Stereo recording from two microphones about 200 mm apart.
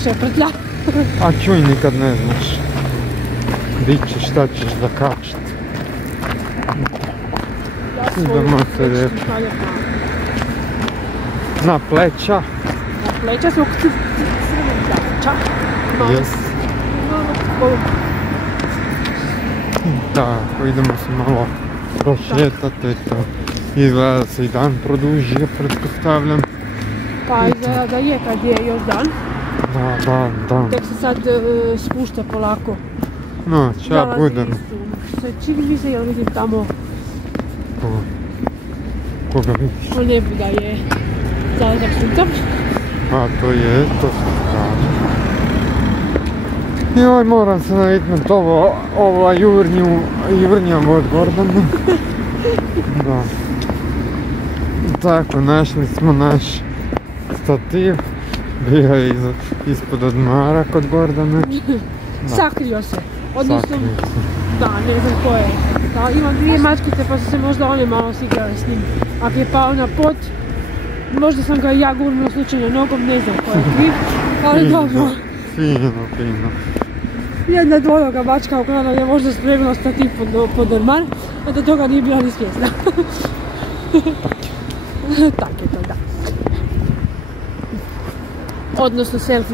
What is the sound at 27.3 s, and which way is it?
Speech, 20° right (ahead or behind).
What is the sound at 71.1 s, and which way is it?
Speech, 20° right (ahead or behind).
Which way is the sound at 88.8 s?
20° right (ahead or behind).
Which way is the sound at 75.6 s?
Centre (ahead or behind).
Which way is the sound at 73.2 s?
30° right (ahead or behind).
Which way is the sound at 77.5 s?
10° right (ahead or behind).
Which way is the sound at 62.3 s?
20° right (ahead or behind).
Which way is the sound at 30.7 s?
20° right (ahead or behind).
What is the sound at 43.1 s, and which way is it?
Speech, 5° right (ahead or behind).